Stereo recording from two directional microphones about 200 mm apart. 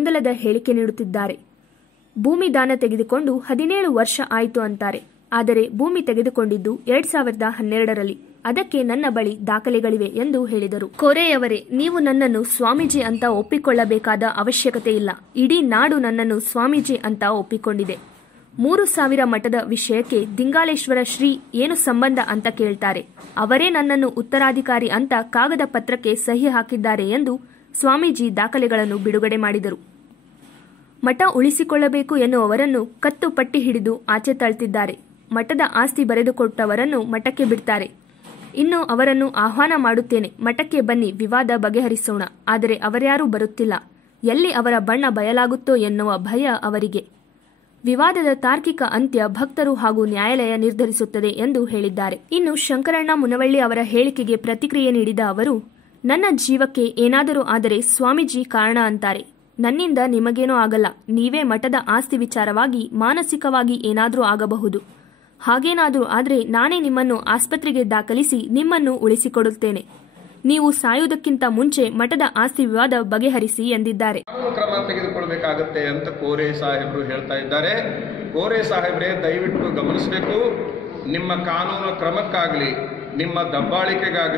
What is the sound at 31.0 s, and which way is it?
A woman's voice, 10° left (ahead or behind).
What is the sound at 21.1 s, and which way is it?
A woman's voice, 10° left (ahead or behind).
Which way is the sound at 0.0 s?
10° left (ahead or behind).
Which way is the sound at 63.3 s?
20° left (ahead or behind).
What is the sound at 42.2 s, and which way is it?
A woman's voice, 15° left (ahead or behind).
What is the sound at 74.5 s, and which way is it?
A man's voice, 5° right (ahead or behind).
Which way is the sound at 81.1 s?
5° right (ahead or behind).